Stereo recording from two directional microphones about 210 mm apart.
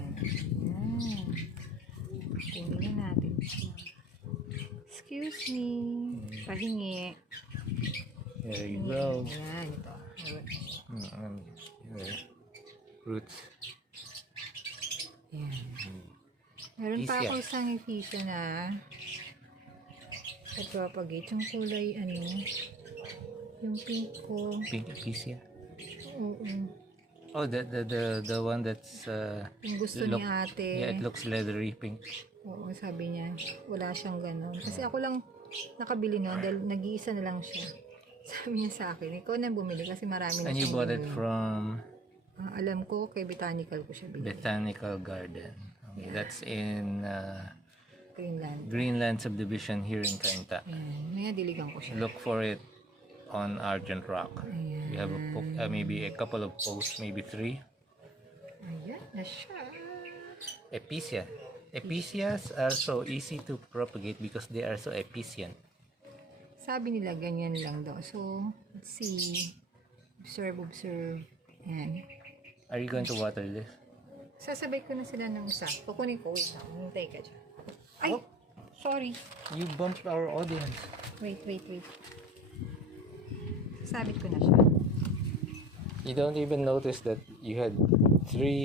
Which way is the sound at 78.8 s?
30° right (ahead or behind).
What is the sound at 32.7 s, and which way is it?
A woman's voice, 45° right (ahead or behind).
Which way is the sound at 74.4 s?
50° right (ahead or behind).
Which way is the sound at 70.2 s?
45° right (ahead or behind).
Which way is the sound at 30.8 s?
Centre (ahead or behind).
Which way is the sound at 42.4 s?
45° right (ahead or behind).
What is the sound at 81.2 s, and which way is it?
Speech, 40° right (ahead or behind).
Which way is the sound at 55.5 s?
Centre (ahead or behind).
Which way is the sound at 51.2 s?
50° right (ahead or behind).